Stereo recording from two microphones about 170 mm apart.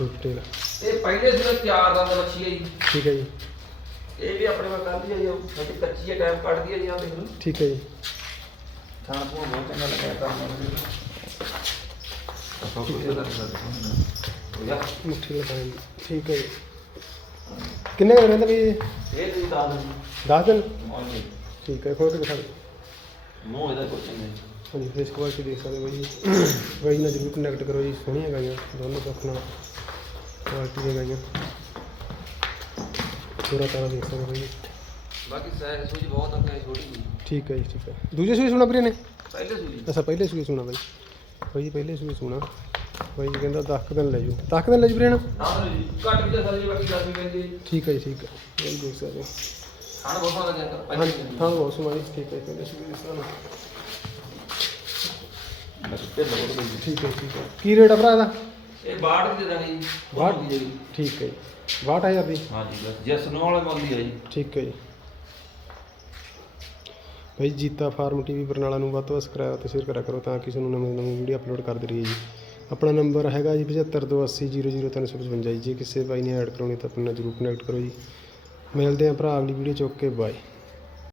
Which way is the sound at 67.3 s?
Centre (ahead or behind).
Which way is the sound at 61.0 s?
5° right (ahead or behind).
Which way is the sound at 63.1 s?
65° left (ahead or behind).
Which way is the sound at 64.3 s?
Centre (ahead or behind).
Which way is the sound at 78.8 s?
5° left (ahead or behind).